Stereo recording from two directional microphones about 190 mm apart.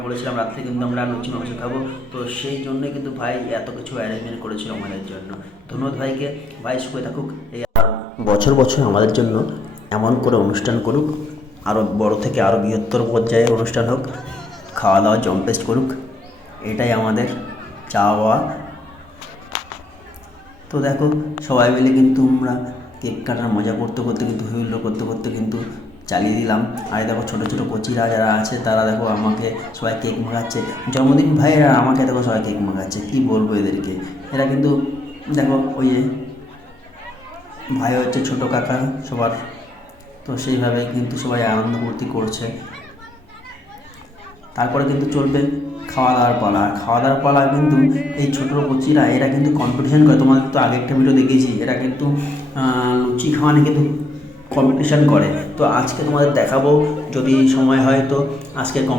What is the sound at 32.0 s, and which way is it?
A man's voice, 15° left (ahead or behind).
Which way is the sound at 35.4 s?
15° left (ahead or behind).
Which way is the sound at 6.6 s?
5° left (ahead or behind).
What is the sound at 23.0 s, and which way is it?
A man's voice, 15° left (ahead or behind).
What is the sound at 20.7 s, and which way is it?
A man's voice, 10° left (ahead or behind).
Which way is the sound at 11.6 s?
Centre (ahead or behind).